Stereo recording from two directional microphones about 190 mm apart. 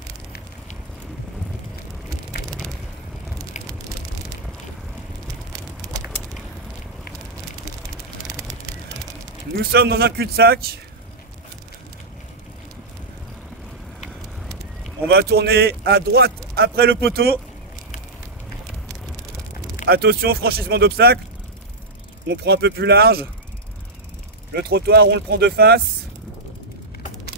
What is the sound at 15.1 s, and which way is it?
Speech, 60° right (ahead or behind).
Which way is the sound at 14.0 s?
Centre (ahead or behind).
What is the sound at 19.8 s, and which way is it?
Speech, 55° right (ahead or behind).